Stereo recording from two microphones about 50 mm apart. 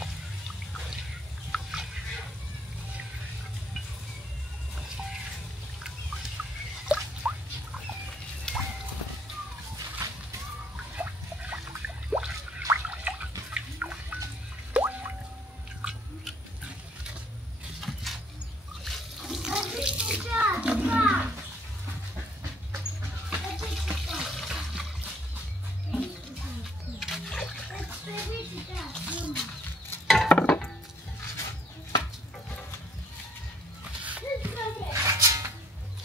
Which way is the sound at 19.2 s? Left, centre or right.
Centre.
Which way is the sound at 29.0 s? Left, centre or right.
Right.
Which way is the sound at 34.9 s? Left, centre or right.
Right.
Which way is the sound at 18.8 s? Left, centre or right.
Centre.